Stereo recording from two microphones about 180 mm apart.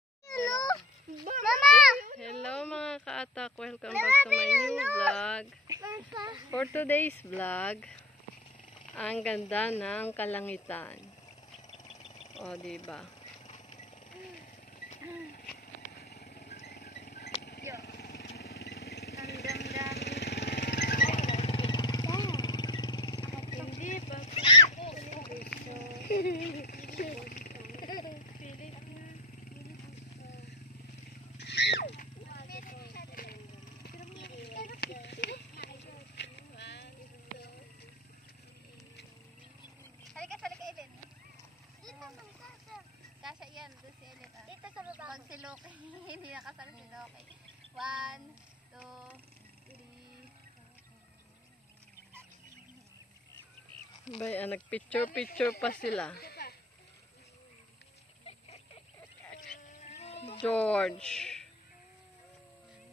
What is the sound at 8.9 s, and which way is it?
A woman's voice, 10° left (ahead or behind).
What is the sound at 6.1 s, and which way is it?
Speech, 25° right (ahead or behind).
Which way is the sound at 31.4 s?
70° left (ahead or behind).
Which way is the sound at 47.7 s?
5° right (ahead or behind).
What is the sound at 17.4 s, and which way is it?
Vehicle, 70° left (ahead or behind).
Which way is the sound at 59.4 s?
45° left (ahead or behind).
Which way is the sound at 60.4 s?
5° left (ahead or behind).